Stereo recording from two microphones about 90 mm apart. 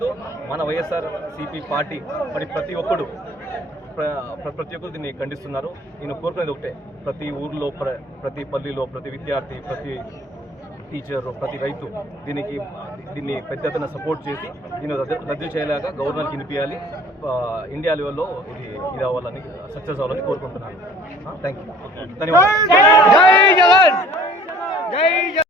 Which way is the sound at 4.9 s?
35° left (ahead or behind).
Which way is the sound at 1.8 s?
35° left (ahead or behind).